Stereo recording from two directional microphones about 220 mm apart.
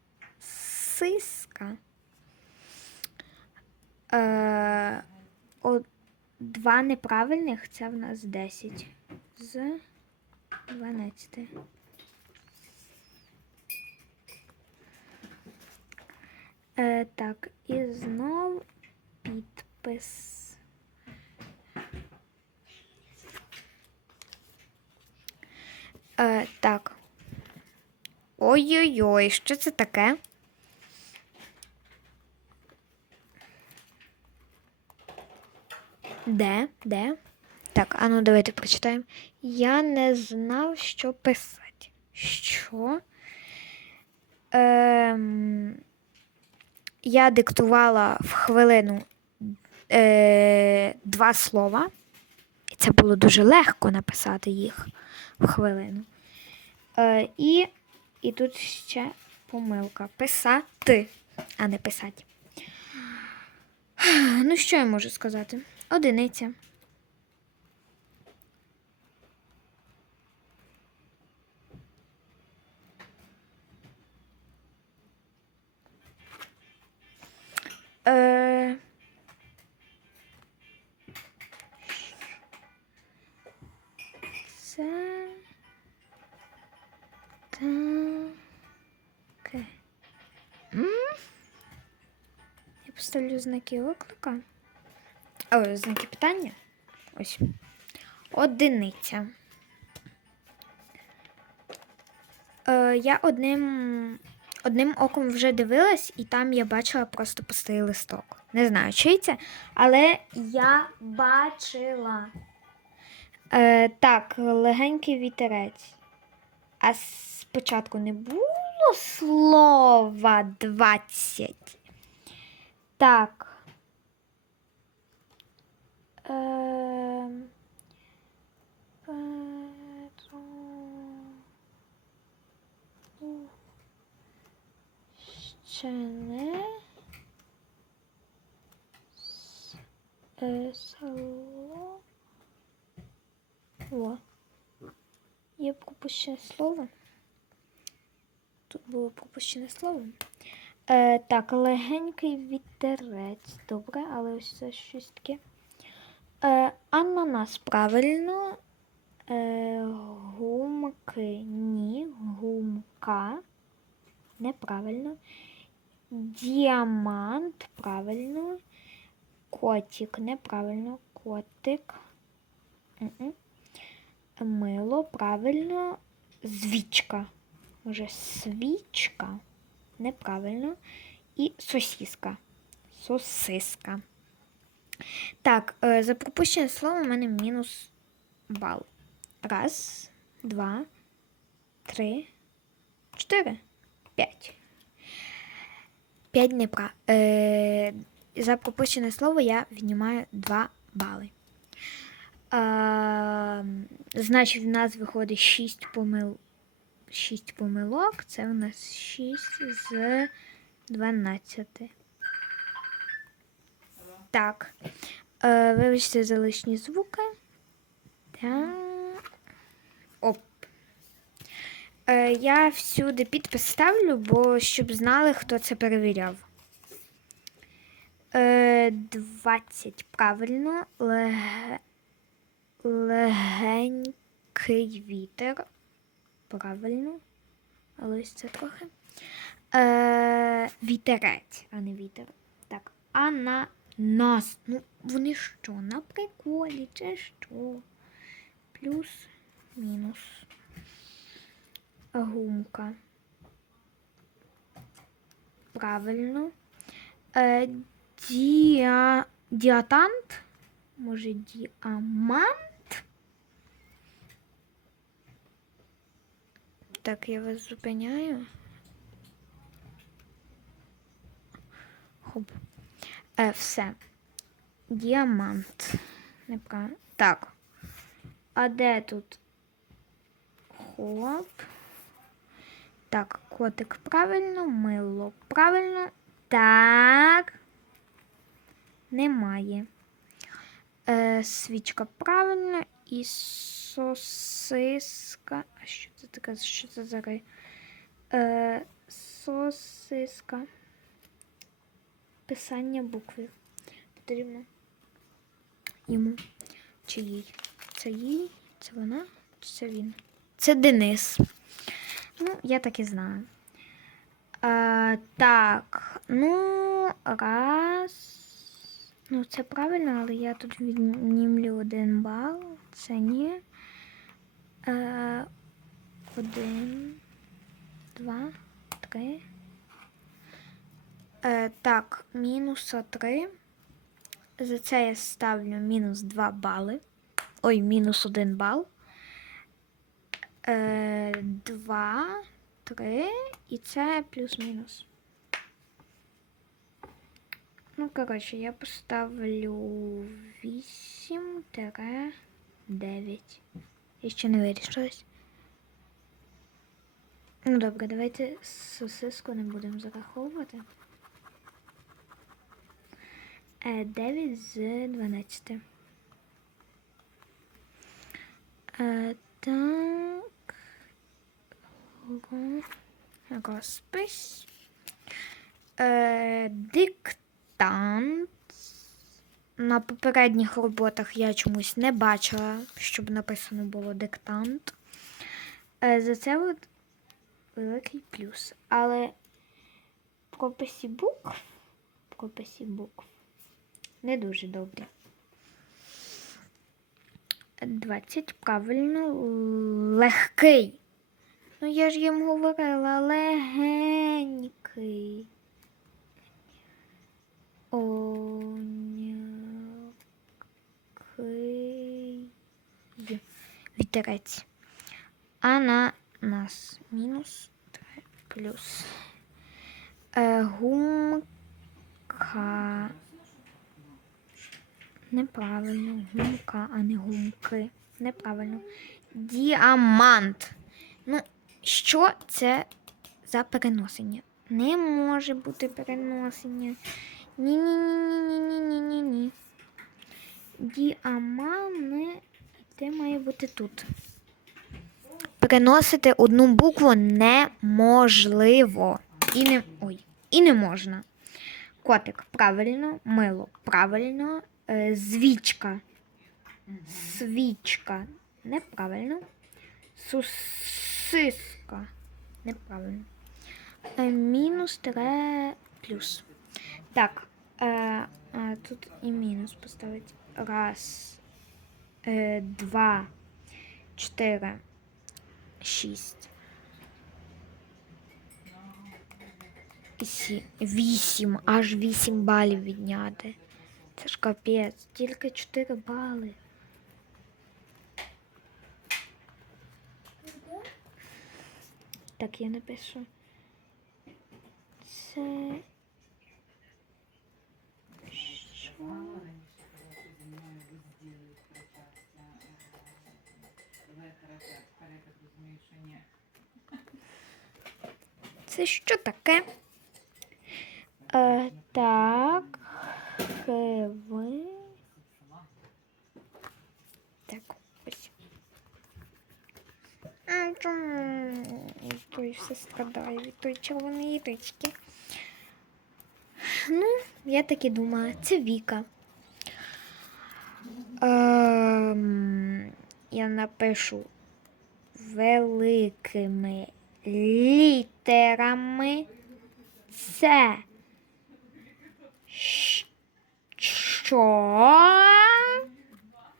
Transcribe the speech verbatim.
Сиска. Е, о, два неправильних, це в нас десять з дванадцяти. Е, так, і знов підпис. Е, так. Ой-ой-ой, що це таке? Де? Де? Так, а ну давайте прочитаємо. Я не знав, що писати. Що? Ем... Я диктувала в хвилину е... два слова. І це було дуже легко написати їх в хвилину. Е... І... І тут ще помилка. Писати, а не писати. Ну, що я можу сказати? Одиниця. Е... Це... Таке. Я поставлю знаки оклика. О, знаки питання. Ось. Одиниця. Е, я одним, одним оком вже дивилась, і там я бачила просто пустий листок. Не знаю, чий це, але я бачила. Е, так, легенький вітерець. А спочатку не було слова двадцять. Так. Е... Ще не слово. Є пропущене слово. Тут було пропущене слово. Е, так, легенький вітерець. Добре, але ось це щось таке. Е, ананас правильно. Е, гумки ні. Гумка. Неправильно. Діамант правильно. Котик неправильно. Котик. У-у. Мило правильно. Звічка. Може, свічка. Неправильно. І сосиска. Сосиска. Так, е, за пропущене слово у мене мінус бал. Раз, два, три, чотири, п'ять. П'ять неправ... Е, за пропущене слово я віднімаю два бали. Е, значить, в нас виходить шість помил... шість помилок. Це у нас шість з дванадцяти. Так. Е, вибачте за лишні звуки. Так. Оп. Е, я всюди підпис ставлю, бо щоб знали, хто це перевіряв. Е, двадцять. Правильно. Лег... Легенький вітер. Правильно. Але ось це трохи. Е, вітерець, а не вітер. Так. Ананас. Ну, вони що? На приколі, чи що? Плюс, мінус. Гумка. Правильно. Е, діа... Діатант. Може, діамант? Так, я вас зупиняю. Хоп. Е, все. Діамант. Неправильно. Так. А де тут? Хоп. Так, котик правильно, мило правильно. Так. Немає. Е, свічка правильно. І сосиска. А що це таке? Що це за рей? Е, сосиска. Писання букви. Потрібно йому. Чи їй? Це їй? Це вона? Чи це він? Це Денис. Ну, я так і знаю. Е, так, ну, раз. Ну, це правильно, але я тут віднімлю один бал. Це ні. Е, один, два, три. Е, так, мінус три. За це я ставлю мінус два бали. Ой, мінус один бал. Е, два, три. І це плюс-мінус. Ну, коротше, я поставлю вісім дев'ять. Я ще не вирішилась. Ну, добре, давайте сосиску не будемо зараховувати. дев'ять з дванадцяти. Е, так. Розпис. Е, диктант. На попередніх роботах я чомусь не бачила, щоб написано було диктант. Е, за це от великий плюс. Але в прописі букв, в прописі букв не дуже добре. двадцять, правильно, легкий. Ну, я ж їм говорила, легенький. Онякий. Вітерець. Ананас. Мінус три плюс. Е, гумка. Неправильно. Гумка, а не гумки. Неправильно. Діамант. Ну, що це за переносення? Не може бути переносення. Ні-ні-ні-ні-ні-ні-ні-ні. Діамант. Це має бути тут. Переносити одну букву неможливо. І не, ой, і не можна. Котик, правильно. Мило, правильно. Е, звічка. Свічка. Неправильно. Сосиска. Неправильно. Е, мінус тире плюс. Так. Е, е, тут і мінус поставити. Раз. Е, два. Чотири. Шість. І сім. Вісім. Аж вісім балів відняти. Це ж капець. Тільки чотири бали. Так, я напишу. Це... Що? Це що таке? Е, так. Хеви. Так, ось. А чому? Той все страдає від той червоної річки. Ну, я так і думала, це Віка. Ем, я напишу великими літерами. Це що?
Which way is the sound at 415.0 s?
45° right (ahead or behind).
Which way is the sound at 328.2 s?
40° right (ahead or behind).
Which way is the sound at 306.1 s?
45° right (ahead or behind).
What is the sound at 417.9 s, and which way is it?
Whispering, 40° right (ahead or behind).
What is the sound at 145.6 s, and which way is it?
Speech, 30° right (ahead or behind).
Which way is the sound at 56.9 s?
40° right (ahead or behind).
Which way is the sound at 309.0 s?
50° right (ahead or behind).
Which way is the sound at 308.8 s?
50° right (ahead or behind).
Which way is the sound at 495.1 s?
30° right (ahead or behind).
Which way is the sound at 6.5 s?
45° right (ahead or behind).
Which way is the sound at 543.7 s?
35° right (ahead or behind).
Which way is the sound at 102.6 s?
50° right (ahead or behind).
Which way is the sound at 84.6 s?
50° right (ahead or behind).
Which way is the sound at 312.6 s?
50° right (ahead or behind).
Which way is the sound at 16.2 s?
50° right (ahead or behind).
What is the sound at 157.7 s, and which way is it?
Speech, 45° right (ahead or behind).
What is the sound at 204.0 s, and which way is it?
Speech, 50° right (ahead or behind).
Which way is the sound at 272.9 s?
50° right (ahead or behind).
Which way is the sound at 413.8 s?
50° right (ahead or behind).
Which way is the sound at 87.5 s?
50° right (ahead or behind).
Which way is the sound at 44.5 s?
45° right (ahead or behind).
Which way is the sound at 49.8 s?
45° right (ahead or behind).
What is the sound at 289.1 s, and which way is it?
Speech, 45° right (ahead or behind).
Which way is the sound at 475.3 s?
45° right (ahead or behind).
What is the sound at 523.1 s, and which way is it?
Speech, 45° right (ahead or behind).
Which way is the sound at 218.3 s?
50° right (ahead or behind).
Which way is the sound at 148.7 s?
50° right (ahead or behind).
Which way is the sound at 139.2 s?
25° right (ahead or behind).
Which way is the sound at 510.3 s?
40° right (ahead or behind).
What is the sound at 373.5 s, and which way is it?
Speech, 50° right (ahead or behind).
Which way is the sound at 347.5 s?
40° right (ahead or behind).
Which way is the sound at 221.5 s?
50° right (ahead or behind).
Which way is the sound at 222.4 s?
50° right (ahead or behind).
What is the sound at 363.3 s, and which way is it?
Speech, 40° right (ahead or behind).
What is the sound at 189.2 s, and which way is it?
Speech, 50° right (ahead or behind).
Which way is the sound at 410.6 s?
35° right (ahead or behind).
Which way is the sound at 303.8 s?
45° right (ahead or behind).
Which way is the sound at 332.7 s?
50° right (ahead or behind).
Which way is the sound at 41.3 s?
50° right (ahead or behind).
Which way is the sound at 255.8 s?
45° right (ahead or behind).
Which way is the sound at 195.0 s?
45° right (ahead or behind).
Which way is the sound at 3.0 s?
50° right (ahead or behind).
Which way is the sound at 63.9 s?
50° right (ahead or behind).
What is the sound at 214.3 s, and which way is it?
Speech, 50° right (ahead or behind).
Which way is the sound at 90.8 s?
50° right (ahead or behind).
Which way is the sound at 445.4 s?
50° right (ahead or behind).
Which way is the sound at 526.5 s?
45° right (ahead or behind).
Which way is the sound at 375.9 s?
50° right (ahead or behind).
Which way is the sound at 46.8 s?
50° right (ahead or behind).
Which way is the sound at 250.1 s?
50° right (ahead or behind).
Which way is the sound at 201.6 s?
50° right (ahead or behind).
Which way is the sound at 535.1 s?
40° right (ahead or behind).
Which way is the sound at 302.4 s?
35° right (ahead or behind).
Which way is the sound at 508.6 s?
35° right (ahead or behind).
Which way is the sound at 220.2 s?
50° right (ahead or behind).